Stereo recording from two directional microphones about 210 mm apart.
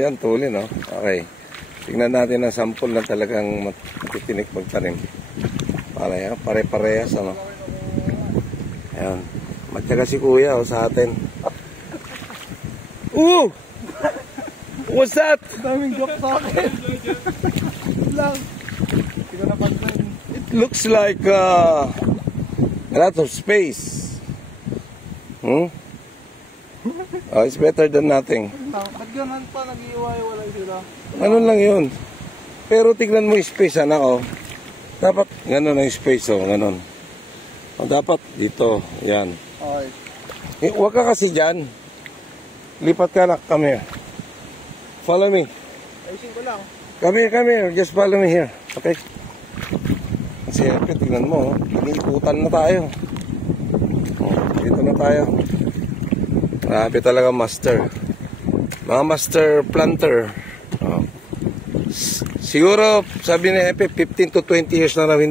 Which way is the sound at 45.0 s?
30° left (ahead or behind).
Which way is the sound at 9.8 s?
10° left (ahead or behind).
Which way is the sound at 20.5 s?
5° left (ahead or behind).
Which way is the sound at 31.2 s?
Centre (ahead or behind).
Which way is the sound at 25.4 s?
5° left (ahead or behind).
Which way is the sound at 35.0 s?
10° left (ahead or behind).